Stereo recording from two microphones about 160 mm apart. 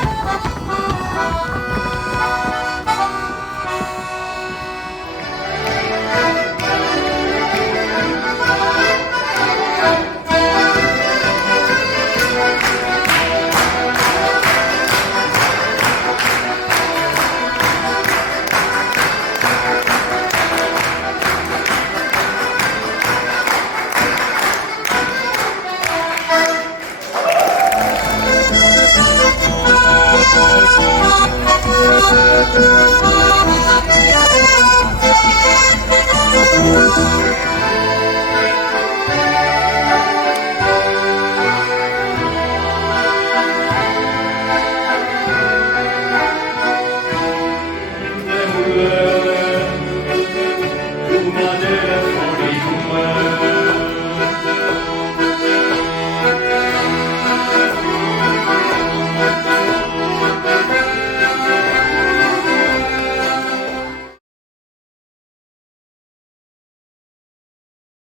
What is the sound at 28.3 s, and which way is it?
Accordion, 25° left (ahead or behind).